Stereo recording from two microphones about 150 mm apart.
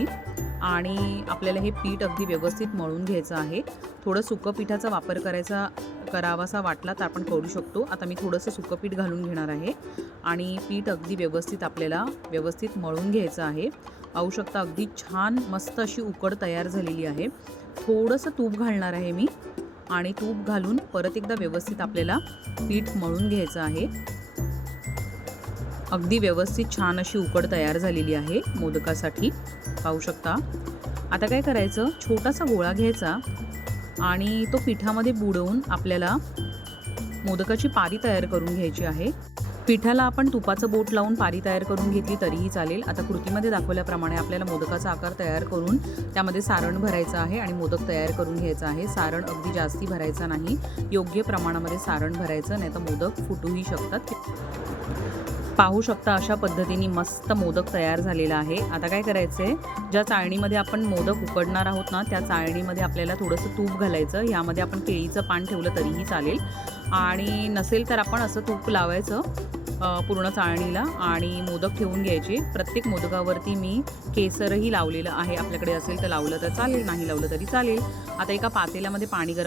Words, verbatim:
आणि आपल्याला हे पीठ अगदी व्यवस्थित मळून घ्यायचं आहे. थोडं सुकं पिठाचा वापर करायचा करावासा वाटला तर आपण करू शकतो. आता मी थोडंसं सुकं पीठ घालून घेणार आहे आणि पीठ अगदी व्यवस्थित आपल्याला व्यवस्थित मळून घ्यायचं आहे. पाहू शकता अगदी छान मस्त अशी उकड तयार झालेली आहे. थोडंसं तूप घालणार आहे मी आणि तूप घालून परत एकदा व्यवस्थित आपल्याला पीठ मळून घ्यायचं आहे. अगदी व्यवस्थित छान अशी उकड तयार झालेली आहे मोदकासाठी. पाहू शकता. आता काय करायचं, छोटासा गोळा घ्यायचा आणि तो पिठामध्ये बुडवून आपल्याला मोदकाची पारी तयार करून घ्यायची आहे. पिठाला आपण तुपाचं बोट लावून पारी तयार करून घेतली तरीही चालेल. आता कृतीमध्ये दाखवल्याप्रमाणे आपल्याला मोदकाचा आकार तयार करून त्यामध्ये सारण भरायचं आहे आणि मोदक तयार करून घ्यायचं आहे. सारण अगदी जास्ती भरायचं नाही, योग्य प्रमाणामध्ये सारण भरायचं, नाही तर मोदक फुटूही शकतात. पाहू शकता अशा पद्धतीने मस्त मोदक तयार झालेला आहे. आता काय करायचं आहे, ज्या चाळणीमध्ये आपण मोदक उकडणार आहोत ना त्या चाळणीमध्ये आपल्याला थोडंसं तूप घालायचं. यामध्ये आपण केळीचं पान ठेवलं तरीही चालेल आणि नसेल तर आपण असं तूप लावायचं पूर्ण चाळणीला आणि मोदक ठेवून घ्यायचे. प्रत्येक मोदकावरती मी केसरही लावलेलं आहे. आपल्याकडे असेल तर लावलं तर चालेल, नाही लावलं तरी चालेल. आता एका पातेल्यामध्ये पाणी गरम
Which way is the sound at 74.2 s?
10° right (ahead or behind).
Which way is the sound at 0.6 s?
5° right (ahead or behind).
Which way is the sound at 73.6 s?
50° right (ahead or behind).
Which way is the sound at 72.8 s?
Centre (ahead or behind).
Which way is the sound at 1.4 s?
45° right (ahead or behind).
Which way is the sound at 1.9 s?
Centre (ahead or behind).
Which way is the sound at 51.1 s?
10° right (ahead or behind).